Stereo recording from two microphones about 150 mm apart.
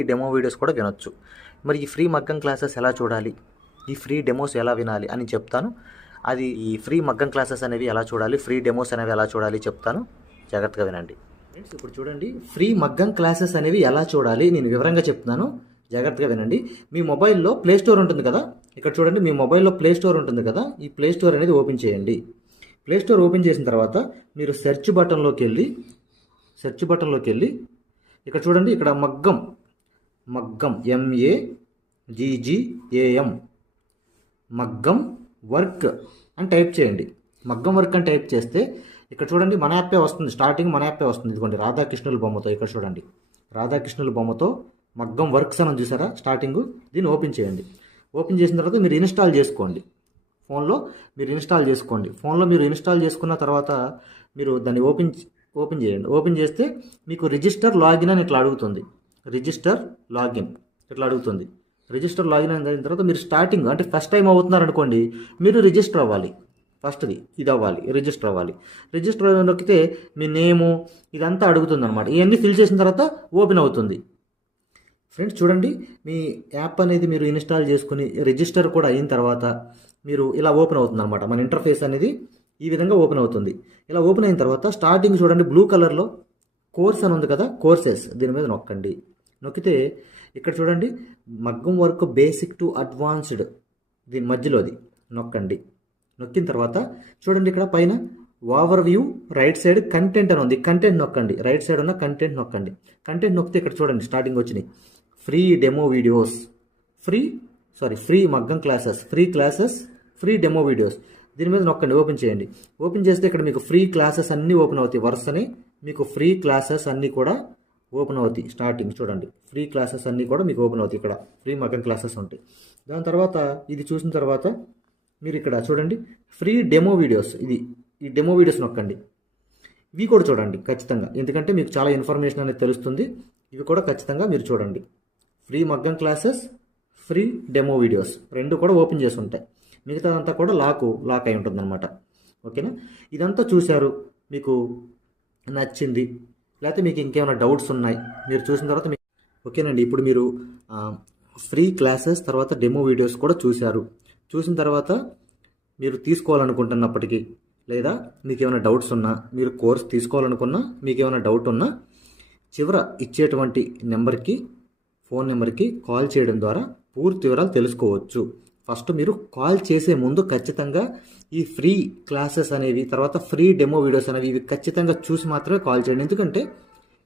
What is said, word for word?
Demo videos కూడా వినొచ్చు. మరి ఈ ఫ్రీ మగ్గం క్లాసెస్ ఎలా చూడాలి, ఈ ఫ్రీ డెమోస్ ఎలా వినాలి అని చెప్తాను. అది ఈ ఫ్రీ మగ్గం క్లాసెస్ అనేవి ఎలా చూడాలి, ఫ్రీ డెమోస్ అనేవి ఎలా చూడాలి చెప్తాను, జాగ్రత్తగా వినండి. ఫ్రెండ్స్ ఇప్పుడు చూడండి, ఫ్రీ మగ్గం క్లాసెస్ అనేవి ఎలా చూడాలి నేను వివరంగా చెప్తున్నాను, జాగ్రత్తగా వినండి. మీ మొబైల్లో ప్లే స్టోర్ ఉంటుంది కదా, ఇక్కడ చూడండి మీ మొబైల్లో ప్లే స్టోర్ ఉంటుంది కదా, ఈ ప్లే స్టోర్ అనేది ఓపెన్ చేయండి. ప్లే స్టోర్ ఓపెన్ చేసిన తర్వాత మీరు సెర్చ్ బటన్లోకి వెళ్ళి సెర్చ్ బటన్లోకి వెళ్ళి ఇక్కడ చూడండి, ఇక్కడ మగ్గం మగ్గం ఎంఏ జీజీఏఎం మగ్గం వర్క్ అని టైప్ చేయండి. మగ్గం వర్క్ అని టైప్ చేస్తే ఇక్కడ చూడండి మన యాప్పే వస్తుంది, స్టార్టింగ్ మన యాప్పే వస్తుంది. ఇదిగోండి రాధాకృష్ణుల బొమ్మతో, ఇక్కడ చూడండి రాధాకృష్ణుల బొమ్మతో మగ్గం వర్క్స్ అని చూసారా స్టార్టింగ్, దీన్ని ఓపెన్ చేయండి. ఓపెన్ చేసిన తర్వాత మీరు ఇన్స్టాల్ చేసుకోండి, ఫోన్లో మీరు ఇన్స్టాల్ చేసుకోండి. ఫోన్లో మీరు ఇన్స్టాల్ చేసుకున్న తర్వాత మీరు దాన్ని ఓపెన్ ఓపెన్ చేయండి. ఓపెన్ చేస్తే మీకు రిజిస్టర్ లాగిన్ అని ఇట్లా అడుగుతుంది, రిజిస్టర్ లాగిన్ ఇట్లా అడుగుతుంది. రిజిస్టర్ లాగిన్ అయిన తర్వాత మీరు స్టార్టింగ్ అంటే ఫస్ట్ టైం అవుతున్నారు అనుకోండి, మీరు రిజిస్టర్ అవ్వాలి. ఫస్ట్ది ఇది అవ్వాలి, రిజిస్టర్ అవ్వాలి. రిజిస్టర్ నొక్కితే మీ నేము ఇదంతా అడుగుతుంది అనమాట. ఇవన్నీ ఫిల్ చేసిన తర్వాత ఓపెన్ అవుతుంది. ఫ్రెండ్స్ చూడండి, మీ యాప్ అనేది మీరు ఇన్స్టాల్ చేసుకుని రిజిస్టర్ కూడా అయిన తర్వాత మీరు ఇలా ఓపెన్ అవుతుంది అనమాట. మన ఇంటర్ఫేస్ అనేది ఈ విధంగా ఓపెన్ అవుతుంది. ఇలా ఓపెన్ అయిన తర్వాత స్టార్టింగ్ చూడండి బ్లూ కలర్లో కోర్స్ అని ఉంది కదా, కోర్సెస్ దీని మీద నొక్కండి. నొక్కితే ఇక్కడ చూడండి మగ్గం వర్క్ బేసిక్ టు అడ్వాన్స్డ్ దీని మధ్యలోది నొక్కండి. నొక్కిన తర్వాత చూడండి ఇక్కడ పైన over view right side content అని ఉంది, కంటెంట్ నొక్కండి. రైట్ సైడ్ ఉన్న కంటెంట్ నొక్కండి. కంటెంట్ నొక్కితే ఇక్కడ చూడండి స్టార్టింగ్ వచ్చినాయి free demo videos, free sorry free మగ్గం classes, free classes, free demo videos. దీని మీద నొక్కండి, ఓపెన్ చేయండి. ఓపెన్ చేస్తే ఇక్కడ మీకు ఫ్రీ క్లాసెస్ అన్నీ ఓపెన్ అవుతాయి. వరుసని మీకు ఫ్రీ క్లాసెస్ అన్నీ కూడా ఓపెన్ అవుతాయి. స్టార్టింగ్ చూడండి ఫ్రీ క్లాసెస్ అన్నీ కూడా మీకు ఓపెన్ అవుతాయి. ఇక్కడ ఫ్రీ మగ్గం క్లాసెస్ ఉంటాయి. దాని తర్వాత ఇది చూసిన తర్వాత మీరు ఇక్కడ చూడండి ఫ్రీ డెమో వీడియోస్, ఇది ఈ డెమో వీడియోస్ నొక్కండి. ఇవి కూడా చూడండి ఖచ్చితంగా, ఎందుకంటే మీకు చాలా ఇన్ఫర్మేషన్ అనేది తెలుస్తుంది. ఇవి కూడా ఖచ్చితంగా మీరు చూడండి. ఫ్రీ మగ్గం క్లాసెస్, ఫ్రీ డెమో వీడియోస్ రెండు కూడా ఓపెన్ చేసి ఉంటాయి. మిగతాదంతా కూడా లాకు లాక్ అయి ఉంటుంది అనమాట. ఓకేనా, ఇదంతా చూశారు, మీకు నచ్చింది, లేకపోతే మీకు ఇంకేమైనా డౌట్స్ ఉన్నాయి మీరు చూసిన తర్వాత మీకు ఓకేనండి. ఇప్పుడు మీరు ఫ్రీ క్లాసెస్ తర్వాత డెమో వీడియోస్ కూడా చూశారు. చూసిన తర్వాత మీరు తీసుకోవాలనుకుంటున్నప్పటికీ లేదా మీకు ఏమైనా డౌట్స్ ఉన్నా, మీరు కోర్స్ తీసుకోవాలనుకున్నా, మీకు ఏమైనా డౌట్ ఉన్నా చివర ఇచ్చేటువంటి నెంబర్కి ఫోన్ నెంబర్కి కాల్ చేయడం ద్వారా పూర్తి వివరాలు తెలుసుకోవచ్చు. ఫస్ట్ మీరు కాల్ చేసే ముందు ఖచ్చితంగా ఈ ఫ్రీ క్లాసెస్ అనేవి తర్వాత ఫ్రీ డెమో వీడియోస్ అనేవి ఇవి ఖచ్చితంగా చూసి మాత్రమే కాల్ చేయండి. ఎందుకంటే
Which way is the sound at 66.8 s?
40° right (ahead or behind).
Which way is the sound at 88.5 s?
45° right (ahead or behind).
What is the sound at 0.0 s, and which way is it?
Speech, centre (ahead or behind).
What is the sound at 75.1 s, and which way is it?
Speech, 45° right (ahead or behind).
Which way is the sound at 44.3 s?
45° right (ahead or behind).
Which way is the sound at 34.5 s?
45° right (ahead or behind).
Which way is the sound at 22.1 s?
45° right (ahead or behind).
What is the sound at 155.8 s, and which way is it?
Speech, 45° right (ahead or behind).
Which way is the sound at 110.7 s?
55° right (ahead or behind).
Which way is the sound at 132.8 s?
50° right (ahead or behind).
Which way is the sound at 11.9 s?
40° right (ahead or behind).